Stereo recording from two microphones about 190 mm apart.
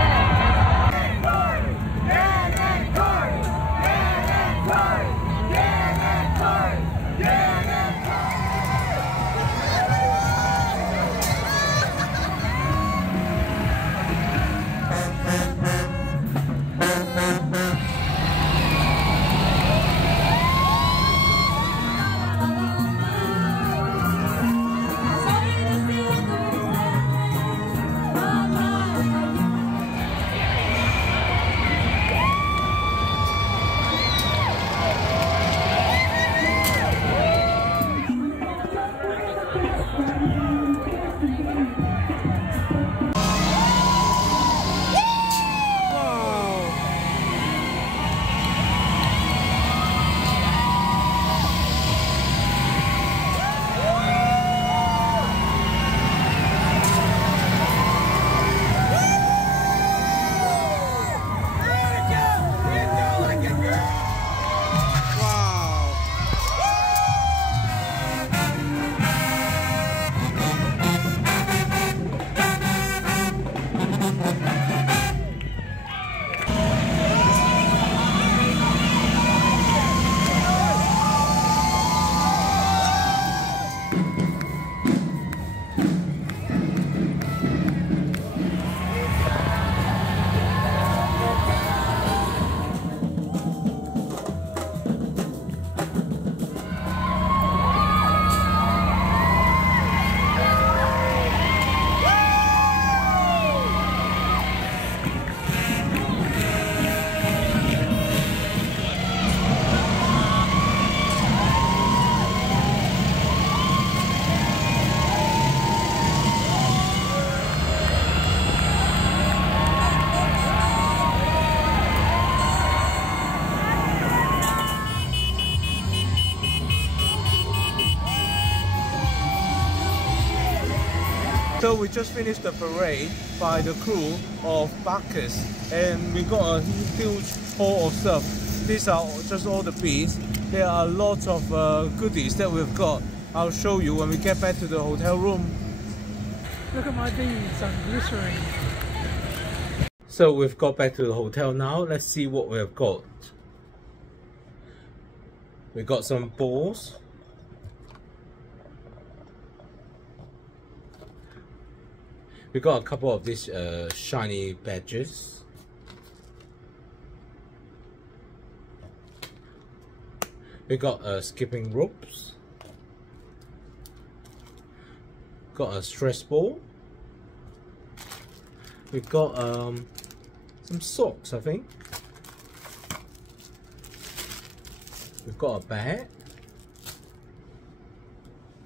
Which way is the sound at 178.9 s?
5° left (ahead or behind).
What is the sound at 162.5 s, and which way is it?
Speech, 5° left (ahead or behind).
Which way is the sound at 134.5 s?
5° right (ahead or behind).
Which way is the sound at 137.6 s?
5° right (ahead or behind).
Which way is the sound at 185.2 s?
5° left (ahead or behind).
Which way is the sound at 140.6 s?
15° right (ahead or behind).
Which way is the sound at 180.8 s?
Centre (ahead or behind).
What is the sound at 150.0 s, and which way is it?
Speech, 5° left (ahead or behind).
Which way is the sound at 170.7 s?
5° left (ahead or behind).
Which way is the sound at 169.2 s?
35° left (ahead or behind).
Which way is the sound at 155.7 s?
Centre (ahead or behind).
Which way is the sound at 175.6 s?
Centre (ahead or behind).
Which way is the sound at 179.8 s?
15° right (ahead or behind).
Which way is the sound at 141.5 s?
10° right (ahead or behind).